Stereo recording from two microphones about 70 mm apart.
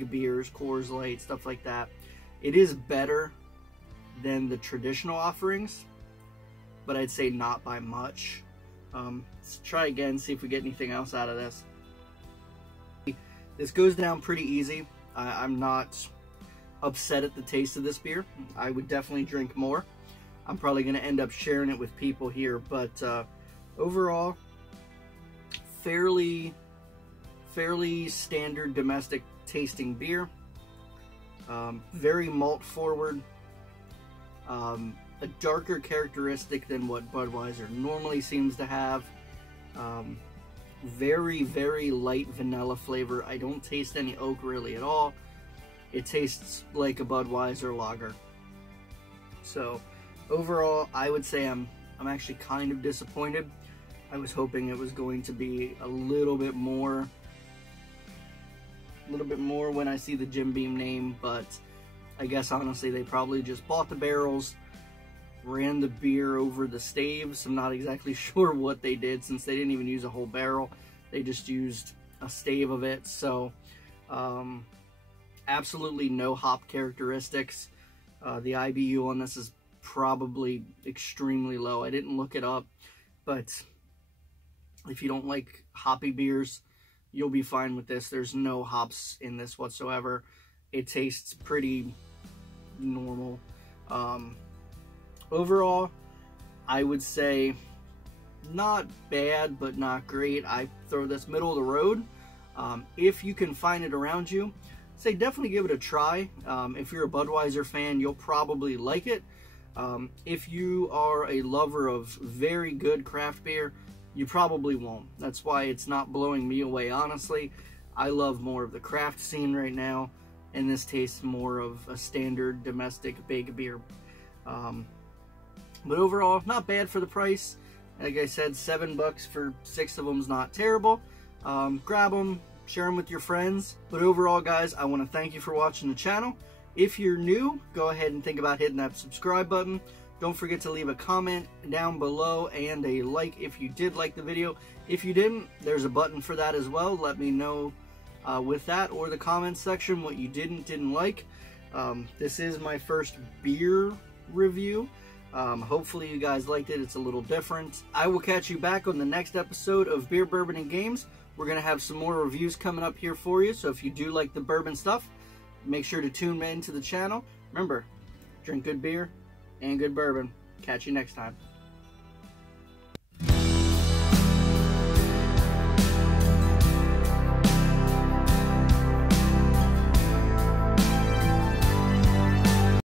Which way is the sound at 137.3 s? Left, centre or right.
Left.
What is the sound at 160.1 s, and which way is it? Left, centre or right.
Speech, left.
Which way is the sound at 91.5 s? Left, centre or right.
Left.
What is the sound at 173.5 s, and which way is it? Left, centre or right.
Music, centre.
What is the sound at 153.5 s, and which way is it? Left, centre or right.
Speech, left.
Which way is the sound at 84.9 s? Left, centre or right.
Left.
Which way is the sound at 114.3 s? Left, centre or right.
Left.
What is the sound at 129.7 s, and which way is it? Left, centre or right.
Speech, left.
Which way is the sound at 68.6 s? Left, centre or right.
Left.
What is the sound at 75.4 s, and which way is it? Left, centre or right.
Speech, left.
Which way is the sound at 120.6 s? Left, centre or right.
Left.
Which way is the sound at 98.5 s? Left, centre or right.
Left.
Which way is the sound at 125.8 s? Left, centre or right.
Left.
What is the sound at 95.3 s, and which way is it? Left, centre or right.
Speech, left.